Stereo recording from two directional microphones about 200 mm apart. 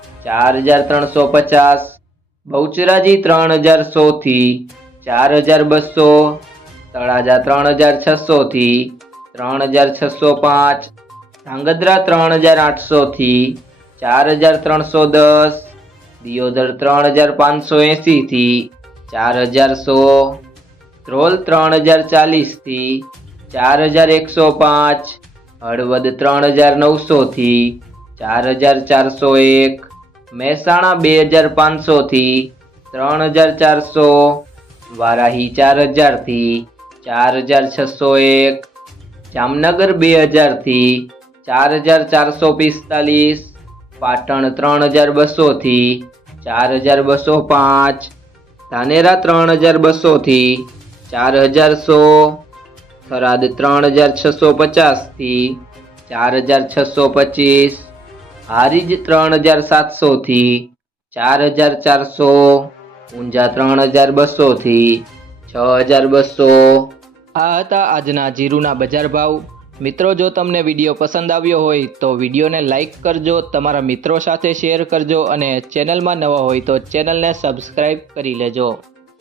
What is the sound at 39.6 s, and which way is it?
A man's voice, 5° right (ahead or behind).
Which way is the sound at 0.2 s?
10° right (ahead or behind).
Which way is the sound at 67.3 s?
40° right (ahead or behind).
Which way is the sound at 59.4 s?
10° right (ahead or behind).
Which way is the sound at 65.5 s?
Centre (ahead or behind).